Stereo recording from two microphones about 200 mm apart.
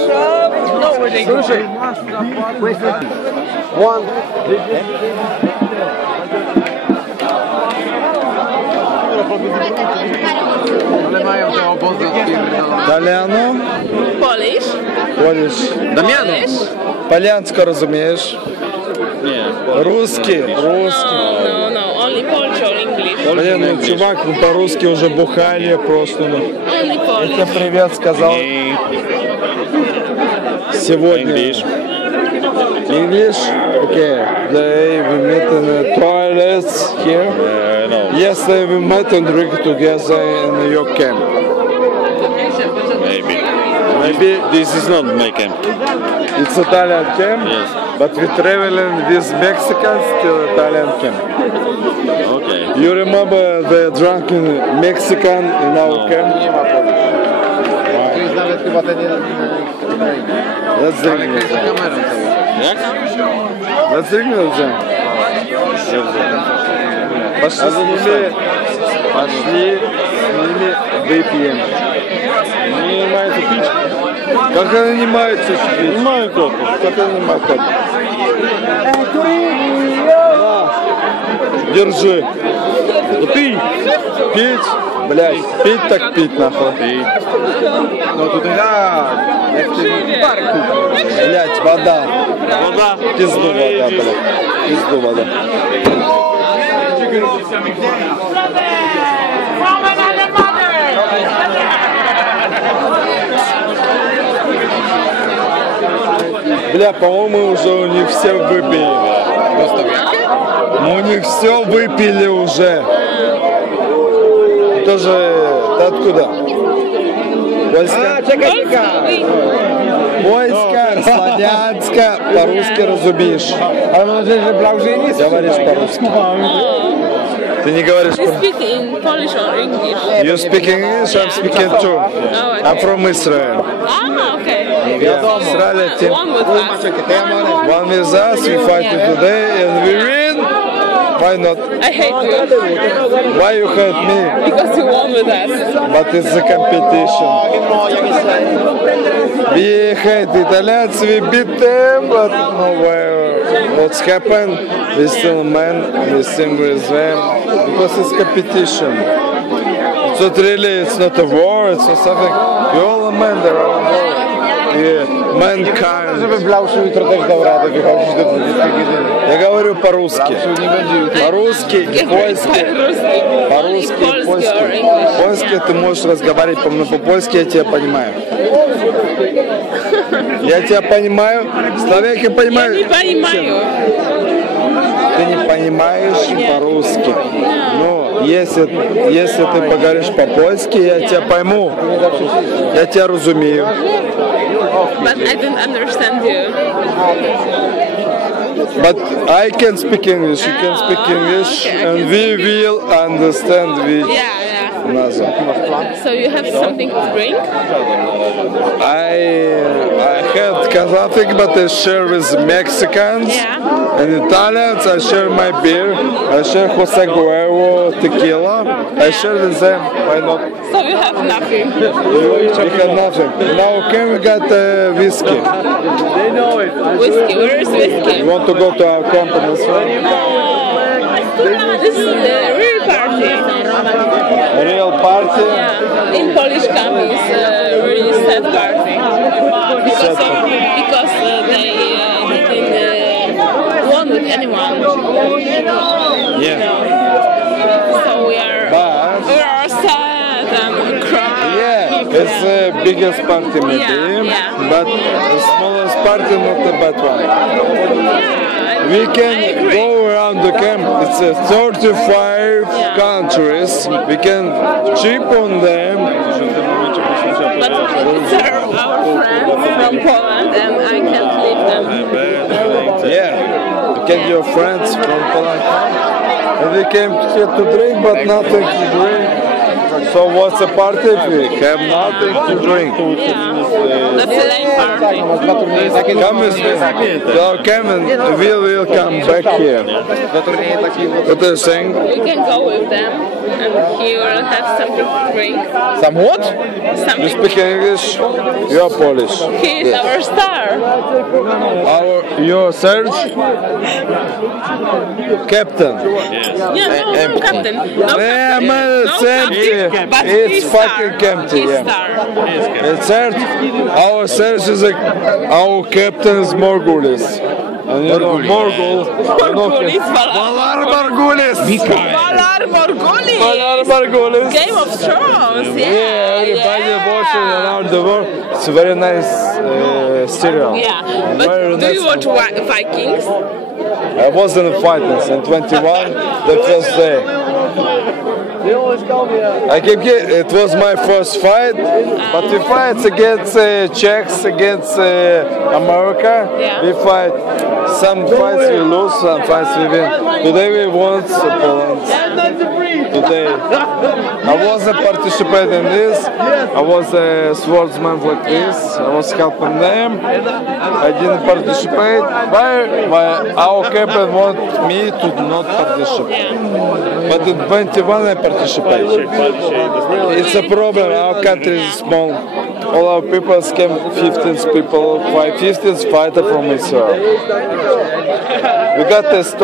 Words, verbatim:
Слушай, one. Ale mają te obozy od Damiano? Polish. Polish. Damiano. Paliansko rozumiesz? Nie. Ruski, ruski. No, no, only Polish or English. Блин, ну чувак, ну по-русски уже бухали просто. Only Polish. Это привет сказал. Сегодня. English. English? Okay. They we meet in the toilets here. Uh, no. Yes, they we met and drink together in your camp. Maybe. Maybe this is not my camp. It's Italian camp. Yes. But we traveling with Mexicans to Italian camp. Okay. You remember the drunken Mexican in our no. camp? Let's drink it. Let's drink it. Пошли с ними, пошли с ними выпьем. Не нанимаются пить? Как они нанимаются пить? Нанимают кофе. Как они нанимают кофе? На, держи. Пить. Пить. Блядь, пить так пить нахуй. Пить. Ну тут да. Блядь, вода. Вода. Пизду вода, блядь. Пизду вода. Бля, по-моему, уже у них все выпили. Мы у них все выпили уже. Тоже ты откуда? Польская? А, чекай, чекай. Польская, славянская, по-русски разумеешь. Говоришь по-русски. Ты не говоришь по-русски. You speak in Polish or English? You speak English, I'm speaking too. I'm from Israel. Ah, okay. Yeah, Israel team. One with us. One with us, we fight today and we win. Why not? I hate you. Why you hate me? Because you won with us. But it's a competition. We hate Italians, we beat them, but no way. What's happened? We still men, we sing with them. Because it's competition. It's not really, it's not a war, it's not something. We all men, they're all war. Yeah, mankind. Żeby Blauszu jutro też dał radę wychodzić do dwudziestej godziny. Ja говорю по-русски. По-русски и польски. По-русски и польски. Польски ты можешь разговаривать, но по-польски я тебя понимаю. Я тебя понимаю. Славяки понимают. Я не понимаю. Ты не понимаешь по-русски. Но если, если ты поговоришь по-польски, я тебя пойму. Я тебя разумею. But I don't understand you. But I can speak English, you can speak English, and we will understand each other. So you have something to drink? I I had Kazakh, but I share with Mexicans yeah. and Italians. I share my beer. I share Jose Cuervo tequila. Yeah. I share with them. Why not? So you have nothing. We have nothing. Now can we get uh, whiskey? They know it. Whiskey. Where is whiskey? You want to go to our company? This is the real party. A real party? Yeah. In Polish camp is a really sad party. Because, of, because uh, they uh, didn't uh, want with anyone. Yeah. You know. So we are, but we are sad and crying. Yeah, it's the uh, biggest party maybe. Yeah, yeah. But the smallest party, not the bad one. Yeah. We can go around the camp. It's uh, thirty-five yeah. countries. We can cheap on them. But they're our friends from Poland, and I can't leave them. Yeah, you get your friends from Poland. And we came here to drink, but nothing to drink. So what's the party? We have nothing to drink. Yeah. That's the lame party. Come with me. So come and we will come back here. What are you saying? We can go with them and he will have something to drink. Some what? Something. You speak English? You are Polish. He is yes. our star. Our, your search? Captain. Yes. Yeah, no, no, captain. No, yeah, captain. No, captain. But it's fucking empty, yeah. It's cert. Our search is a, our captain's Morgulis. And you know, Morgul. Morgulis, Valar Morgulis. Valar Morgulis. Valar Morgulis. Game of Thrones, yeah. Yeah, everybody yeah. watching around the world. It's a very nice uh, serial. Yeah, but very do nice you watch one. Vikings? I was in the fightings in twenty-one, the first day. I kept get, it was my first fight, but we fight against uh, Czechs, against uh, America. Yeah. We fight. Some fights we lose, some fights we win. Today we won Poland. Today I wasn't participating in this. I was a swordsman like this. I was helping them. I didn't participate. Why? Why our captain want me to not participate? But in twenty-one I participated. It's a problem. Our country is small. All our people came fifteen people, five fifteen fighter from Israel. We got this.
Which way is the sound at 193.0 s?
35° right (ahead or behind).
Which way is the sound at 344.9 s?
20° left (ahead or behind).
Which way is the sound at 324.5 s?
50° right (ahead or behind).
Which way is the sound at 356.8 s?
15° left (ahead or behind).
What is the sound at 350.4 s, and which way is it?
A man's voice, 35° right (ahead or behind).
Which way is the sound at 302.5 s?
10° right (ahead or behind).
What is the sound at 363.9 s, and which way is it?
Speech, 10° right (ahead or behind).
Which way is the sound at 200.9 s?
45° right (ahead or behind).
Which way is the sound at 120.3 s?
45° right (ahead or behind).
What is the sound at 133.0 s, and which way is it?
Music, 50° right (ahead or behind).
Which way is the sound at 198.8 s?
50° right (ahead or behind).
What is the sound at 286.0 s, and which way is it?
A man's voice, 30° right (ahead or behind).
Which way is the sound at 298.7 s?
5° right (ahead or behind).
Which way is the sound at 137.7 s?
40° right (ahead or behind).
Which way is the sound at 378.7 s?
10° right (ahead or behind).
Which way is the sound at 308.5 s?
55° right (ahead or behind).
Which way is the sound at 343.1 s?
5° left (ahead or behind).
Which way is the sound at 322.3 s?
55° right (ahead or behind).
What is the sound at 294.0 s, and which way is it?
A man's voice, 40° right (ahead or behind).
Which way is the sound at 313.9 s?
40° right (ahead or behind).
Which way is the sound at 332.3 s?
40° right (ahead or behind).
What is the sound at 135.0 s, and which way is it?
Speech, 30° right (ahead or behind).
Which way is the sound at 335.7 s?
35° right (ahead or behind).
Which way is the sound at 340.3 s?
45° right (ahead or behind).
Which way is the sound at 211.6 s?
45° right (ahead or behind).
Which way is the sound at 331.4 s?
35° right (ahead or behind).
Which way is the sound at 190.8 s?
40° right (ahead or behind).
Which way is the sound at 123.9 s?
45° right (ahead or behind).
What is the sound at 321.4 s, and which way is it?
A man's voice, 35° right (ahead or behind).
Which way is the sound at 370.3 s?
40° right (ahead or behind).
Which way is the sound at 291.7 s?
35° right (ahead or behind).